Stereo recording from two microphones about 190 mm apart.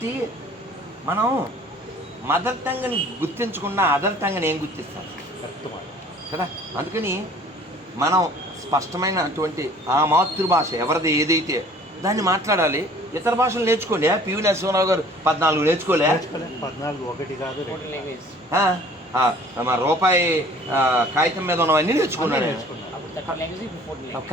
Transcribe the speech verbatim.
మనం mother టంగ్ని గుర్తించకుండా other టంగ్ని ఏం గుర్తిస్తాం కదా. అందుకని మనం స్పష్టమైనటువంటి ఆ మాతృభాష ఎవరిది ఏదైతే దాన్ని మాట్లాడాలి. ఇతర భాషలు నేర్చుకోండి. పివి నరసింహారావు గారు పద్నాలుగు నేర్చుకోలే, పద్నాలుగు ఒకటి కాదు మా రూపాయి కాగితం మీద ఉన్నవన్నీ నేర్చుకున్నాడు.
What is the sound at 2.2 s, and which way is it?
Speech, 10° right (ahead or behind).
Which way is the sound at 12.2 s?
15° right (ahead or behind).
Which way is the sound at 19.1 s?
15° right (ahead or behind).